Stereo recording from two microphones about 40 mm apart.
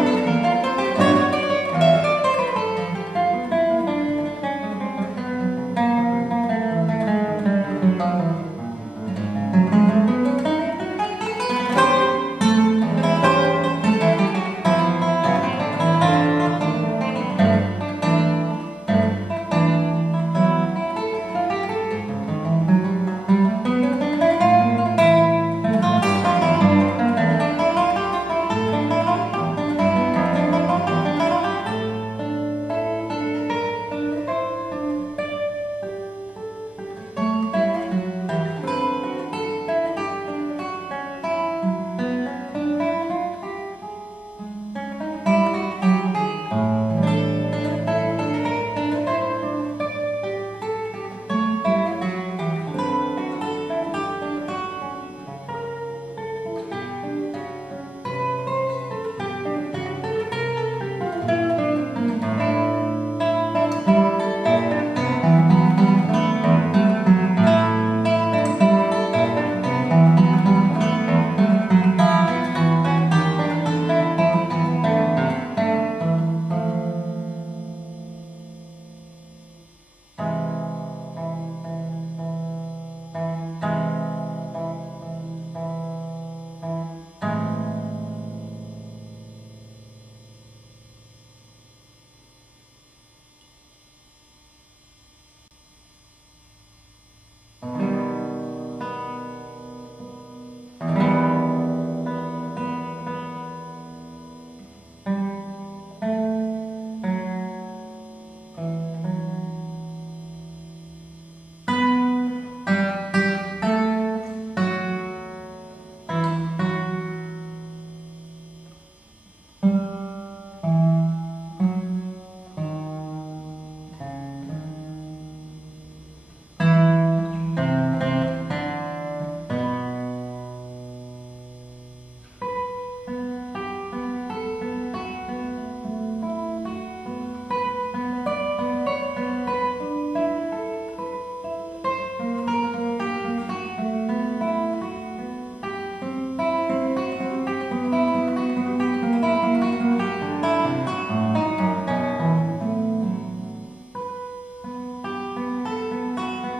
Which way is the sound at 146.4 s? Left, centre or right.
Centre.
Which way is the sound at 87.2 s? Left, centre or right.
Centre.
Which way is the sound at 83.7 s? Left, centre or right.
Centre.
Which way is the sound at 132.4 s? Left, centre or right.
Centre.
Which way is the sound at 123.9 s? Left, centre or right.
Centre.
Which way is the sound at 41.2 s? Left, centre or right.
Centre.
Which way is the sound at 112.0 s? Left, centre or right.
Centre.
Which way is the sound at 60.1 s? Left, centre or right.
Centre.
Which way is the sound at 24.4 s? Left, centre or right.
Centre.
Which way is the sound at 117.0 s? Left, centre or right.
Centre.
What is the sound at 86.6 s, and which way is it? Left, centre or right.
Music, right.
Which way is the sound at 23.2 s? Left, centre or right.
Centre.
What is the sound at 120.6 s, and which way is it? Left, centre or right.
Music, centre.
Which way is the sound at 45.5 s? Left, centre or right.
Centre.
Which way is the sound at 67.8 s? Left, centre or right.
Centre.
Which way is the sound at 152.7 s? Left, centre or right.
Right.